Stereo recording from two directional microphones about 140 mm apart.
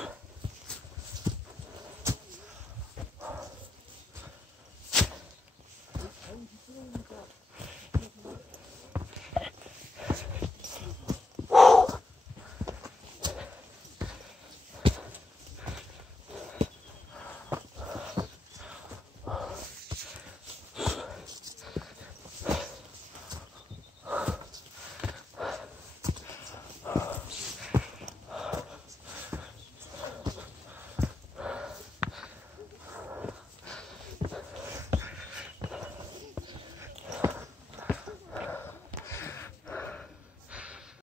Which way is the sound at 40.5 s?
10° right (ahead or behind).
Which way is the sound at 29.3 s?
15° right (ahead or behind).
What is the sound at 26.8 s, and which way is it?
Dog, 15° left (ahead or behind).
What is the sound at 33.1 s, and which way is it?
Dog, 10° right (ahead or behind).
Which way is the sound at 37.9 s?
10° left (ahead or behind).